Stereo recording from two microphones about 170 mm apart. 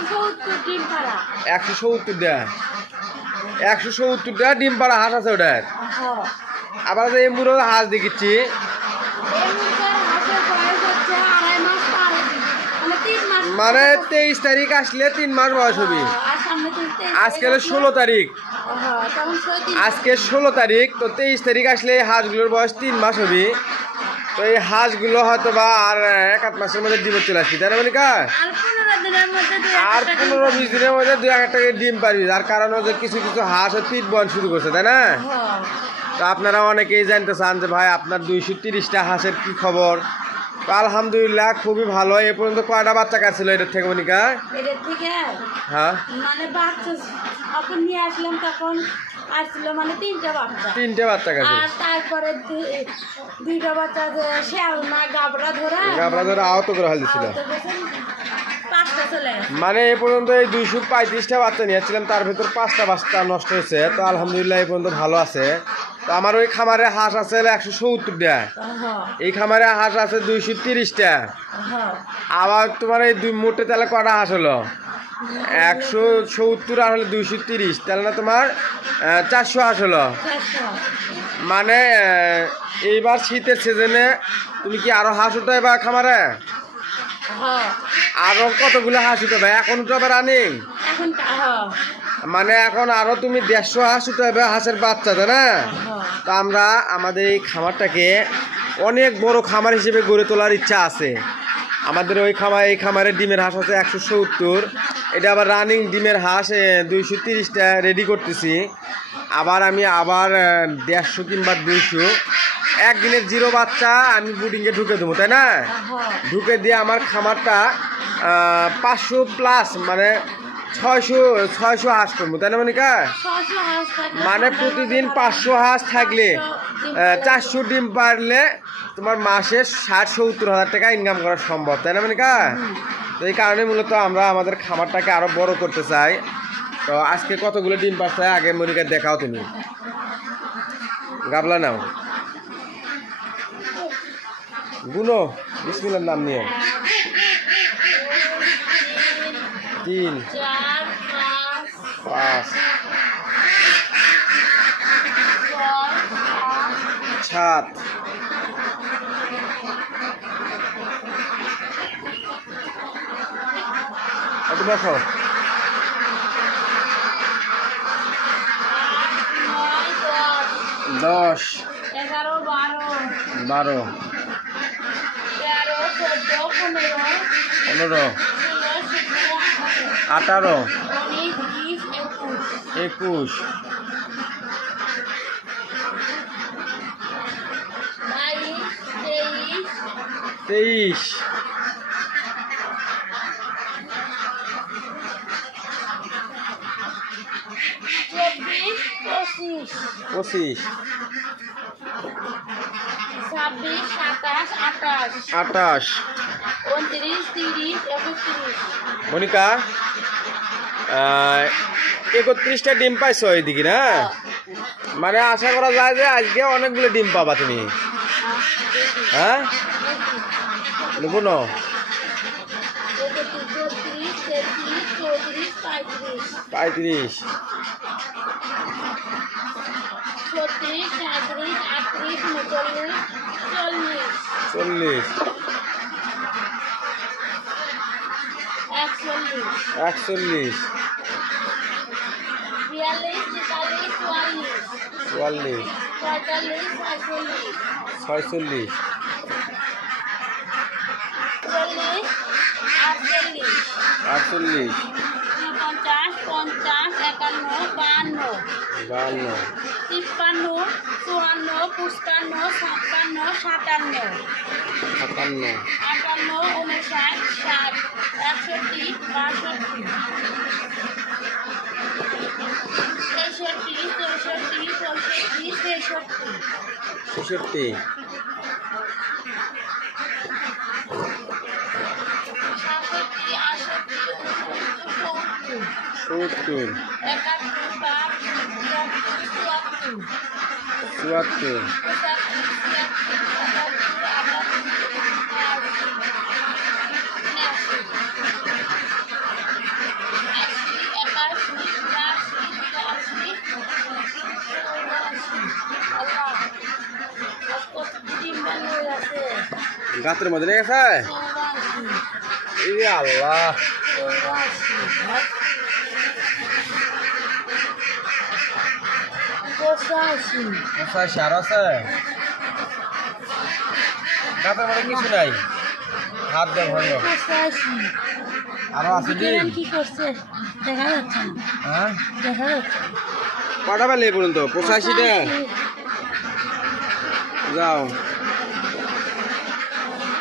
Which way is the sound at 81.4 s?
5° left (ahead or behind).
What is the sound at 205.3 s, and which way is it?
Speech, 5° left (ahead or behind).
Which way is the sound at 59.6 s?
10° left (ahead or behind).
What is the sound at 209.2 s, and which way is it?
A man's voice, 10° left (ahead or behind).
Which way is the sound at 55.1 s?
15° left (ahead or behind).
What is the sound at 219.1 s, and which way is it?
A man's voice, 10° left (ahead or behind).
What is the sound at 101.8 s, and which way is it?
A man's voice, centre (ahead or behind).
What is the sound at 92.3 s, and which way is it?
A man's voice, 10° left (ahead or behind).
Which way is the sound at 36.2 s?
10° left (ahead or behind).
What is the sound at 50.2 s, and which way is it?
Speech, 10° left (ahead or behind).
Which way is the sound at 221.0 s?
5° left (ahead or behind).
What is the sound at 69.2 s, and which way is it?
Speech, 5° left (ahead or behind).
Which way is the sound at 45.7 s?
10° left (ahead or behind).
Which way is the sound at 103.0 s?
15° left (ahead or behind).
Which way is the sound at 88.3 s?
Centre (ahead or behind).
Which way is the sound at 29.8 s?
10° left (ahead or behind).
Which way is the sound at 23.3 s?
15° left (ahead or behind).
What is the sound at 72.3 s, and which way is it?
Speech, 15° left (ahead or behind).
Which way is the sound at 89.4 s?
10° left (ahead or behind).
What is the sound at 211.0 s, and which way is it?
A man's voice, 10° left (ahead or behind).